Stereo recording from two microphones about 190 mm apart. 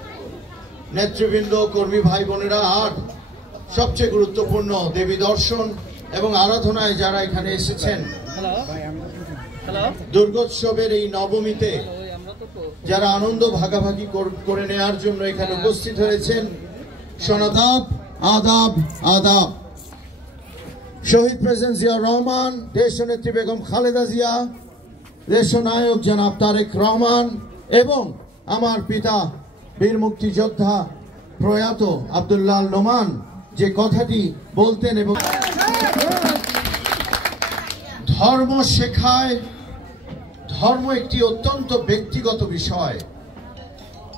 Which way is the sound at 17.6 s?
35° right (ahead or behind).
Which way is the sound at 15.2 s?
55° right (ahead or behind).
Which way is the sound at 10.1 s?
35° right (ahead or behind).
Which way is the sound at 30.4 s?
15° right (ahead or behind).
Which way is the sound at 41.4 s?
60° right (ahead or behind).